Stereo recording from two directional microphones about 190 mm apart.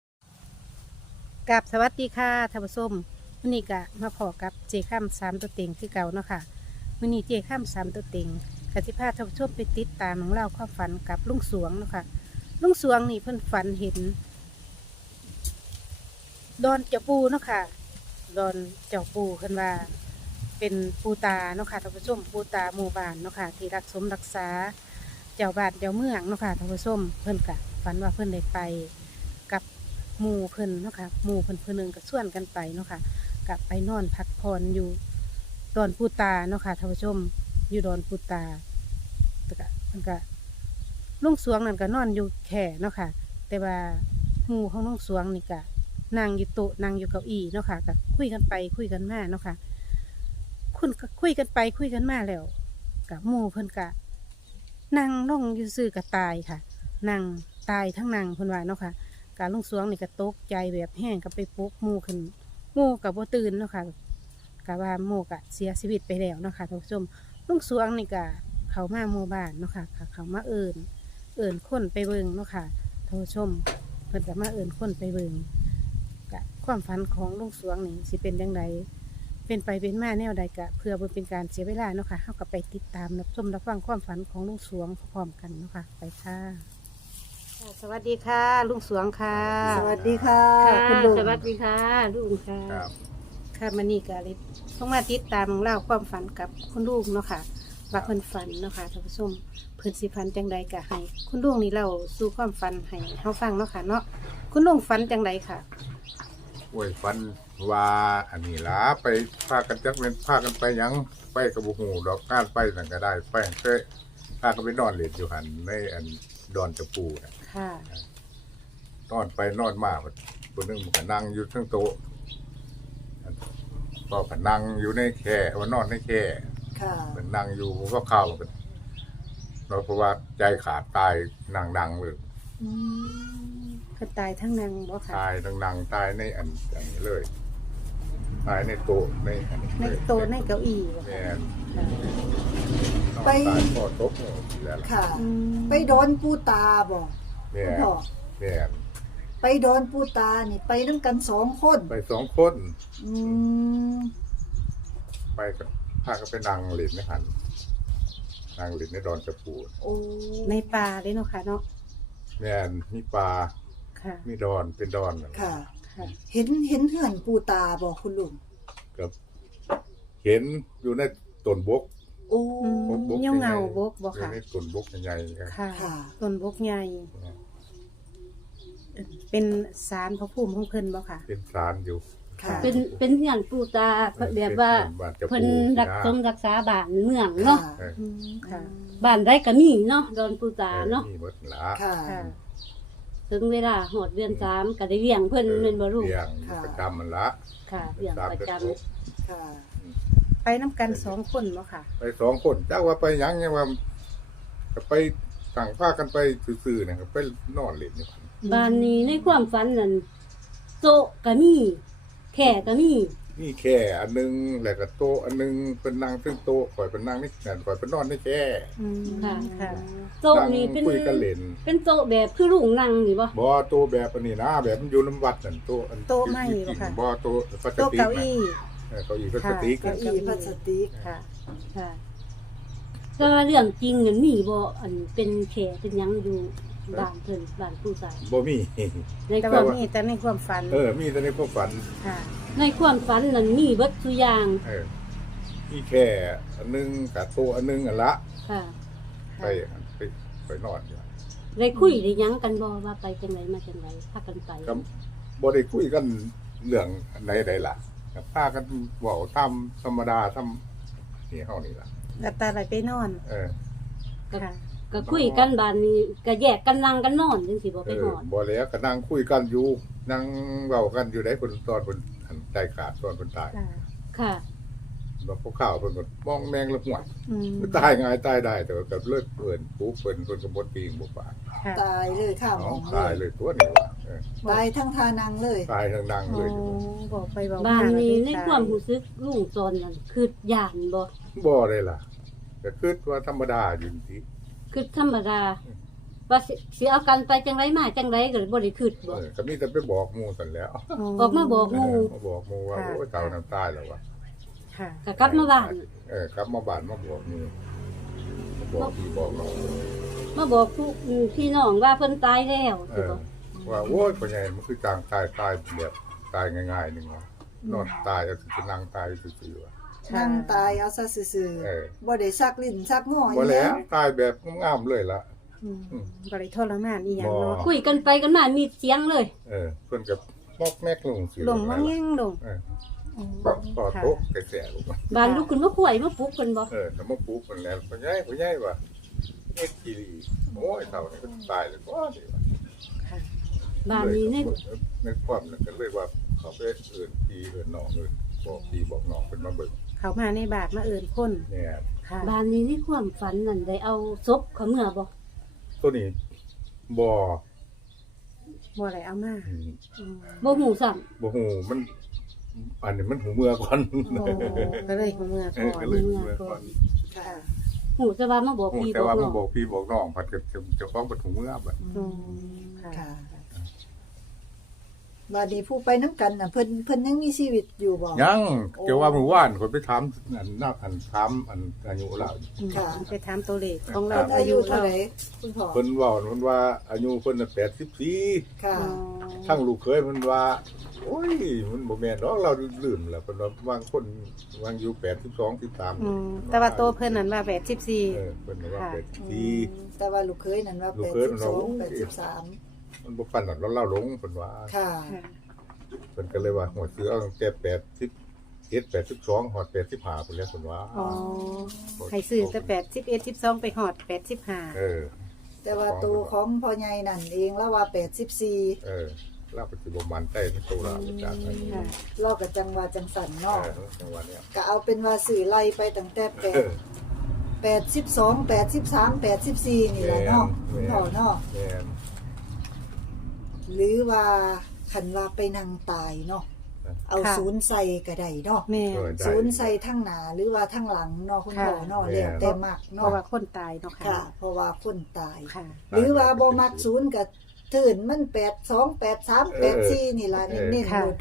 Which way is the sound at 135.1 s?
10° right (ahead or behind).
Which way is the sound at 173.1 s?
10° left (ahead or behind).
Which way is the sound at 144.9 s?
45° left (ahead or behind).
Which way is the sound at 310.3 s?
25° right (ahead or behind).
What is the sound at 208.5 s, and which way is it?
A woman's voice, 25° right (ahead or behind).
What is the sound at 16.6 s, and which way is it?
Speech, centre (ahead or behind).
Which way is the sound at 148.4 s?
10° right (ahead or behind).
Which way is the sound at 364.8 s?
15° left (ahead or behind).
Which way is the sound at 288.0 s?
25° right (ahead or behind).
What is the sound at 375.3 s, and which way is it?
Speech, 40° left (ahead or behind).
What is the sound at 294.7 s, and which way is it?
A woman's voice, 25° right (ahead or behind).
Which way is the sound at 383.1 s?
10° left (ahead or behind).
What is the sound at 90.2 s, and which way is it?
Music, 45° left (ahead or behind).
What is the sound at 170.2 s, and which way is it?
Speech, 5° right (ahead or behind).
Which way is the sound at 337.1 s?
10° right (ahead or behind).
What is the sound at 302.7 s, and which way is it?
Speech, 10° left (ahead or behind).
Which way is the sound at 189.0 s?
30° right (ahead or behind).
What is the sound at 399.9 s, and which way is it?
Speech, 40° left (ahead or behind).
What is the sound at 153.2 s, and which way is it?
A woman's voice, 45° left (ahead or behind).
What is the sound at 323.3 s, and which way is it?
Speech, 5° right (ahead or behind).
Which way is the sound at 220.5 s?
30° right (ahead or behind).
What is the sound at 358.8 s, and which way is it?
Speech, 15° left (ahead or behind).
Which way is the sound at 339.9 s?
10° right (ahead or behind).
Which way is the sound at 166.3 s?
45° left (ahead or behind).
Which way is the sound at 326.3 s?
10° left (ahead or behind).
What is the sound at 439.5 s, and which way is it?
A woman's voice, 40° left (ahead or behind).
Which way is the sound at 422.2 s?
40° left (ahead or behind).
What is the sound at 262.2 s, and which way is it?
Speech, 10° left (ahead or behind).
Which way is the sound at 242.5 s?
25° right (ahead or behind).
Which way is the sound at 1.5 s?
Centre (ahead or behind).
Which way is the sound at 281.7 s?
40° left (ahead or behind).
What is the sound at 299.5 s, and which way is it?
Speech, 10° right (ahead or behind).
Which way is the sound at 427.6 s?
40° left (ahead or behind).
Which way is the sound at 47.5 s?
Centre (ahead or behind).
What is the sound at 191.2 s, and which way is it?
Speech, 5° right (ahead or behind).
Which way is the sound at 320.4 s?
50° left (ahead or behind).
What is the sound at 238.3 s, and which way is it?
Speech, 5° right (ahead or behind).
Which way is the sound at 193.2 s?
25° right (ahead or behind).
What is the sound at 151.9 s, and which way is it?
Speech, 10° right (ahead or behind).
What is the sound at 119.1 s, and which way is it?
Speech, 10° left (ahead or behind).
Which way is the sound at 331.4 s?
10° left (ahead or behind).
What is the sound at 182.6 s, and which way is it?
Speech, 25° right (ahead or behind).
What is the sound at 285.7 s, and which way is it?
Speech, 5° right (ahead or behind).